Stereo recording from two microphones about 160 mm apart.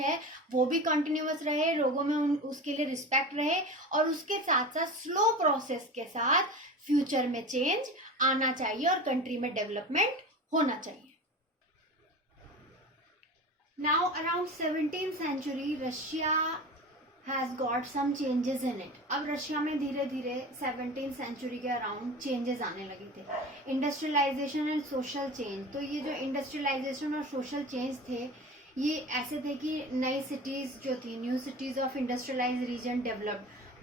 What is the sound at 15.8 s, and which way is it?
A woman's voice, 45° right (ahead or behind).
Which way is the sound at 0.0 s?
55° right (ahead or behind).